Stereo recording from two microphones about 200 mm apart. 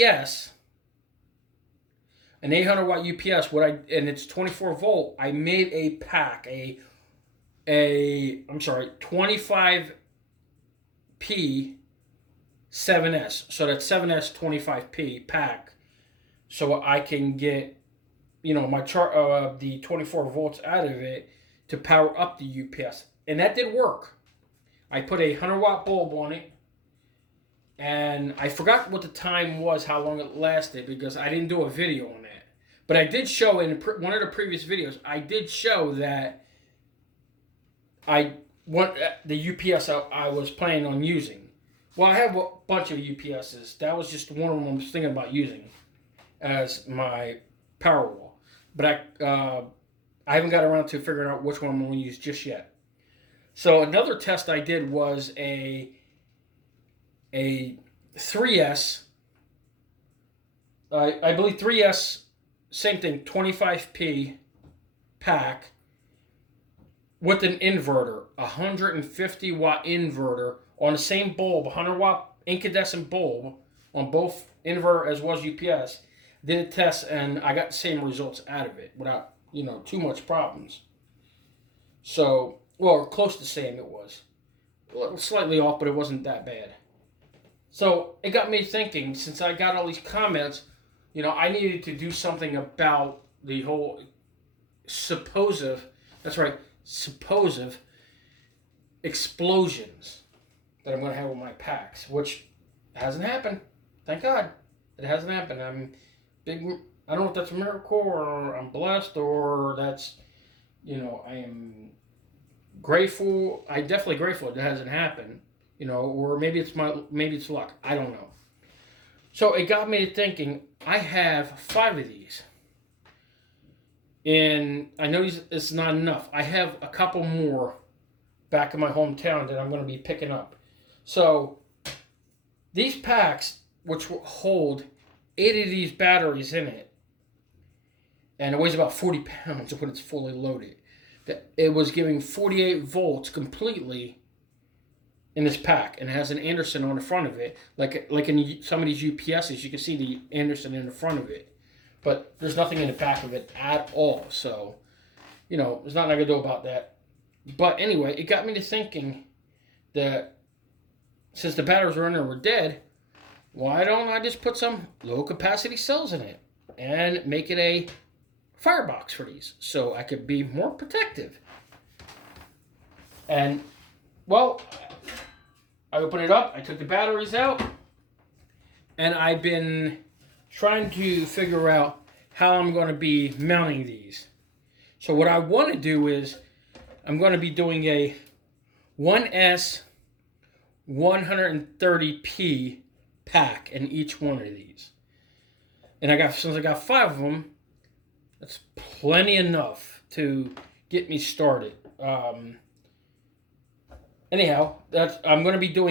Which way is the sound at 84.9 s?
60° right (ahead or behind).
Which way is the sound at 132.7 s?
50° right (ahead or behind).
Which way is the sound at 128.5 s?
50° right (ahead or behind).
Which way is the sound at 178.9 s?
60° right (ahead or behind).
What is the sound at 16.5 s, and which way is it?
Speech, 45° right (ahead or behind).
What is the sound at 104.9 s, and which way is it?
Speech, 60° right (ahead or behind).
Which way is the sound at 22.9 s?
55° right (ahead or behind).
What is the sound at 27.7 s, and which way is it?
Speech, 60° right (ahead or behind).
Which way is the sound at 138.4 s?
55° right (ahead or behind).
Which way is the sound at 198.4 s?
60° right (ahead or behind).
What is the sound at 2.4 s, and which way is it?
Speech, 55° right (ahead or behind).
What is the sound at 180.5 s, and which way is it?
Speech, 40° right (ahead or behind).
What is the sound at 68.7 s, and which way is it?
Speech, 55° right (ahead or behind).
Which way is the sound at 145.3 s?
55° right (ahead or behind).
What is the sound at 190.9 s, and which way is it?
Speech, 55° right (ahead or behind).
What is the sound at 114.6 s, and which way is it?
Speech, 65° right (ahead or behind).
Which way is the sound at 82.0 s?
60° right (ahead or behind).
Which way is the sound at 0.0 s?
55° right (ahead or behind).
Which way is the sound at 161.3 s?
55° right (ahead or behind).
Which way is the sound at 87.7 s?
55° right (ahead or behind).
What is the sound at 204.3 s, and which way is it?
A man's voice, 50° right (ahead or behind).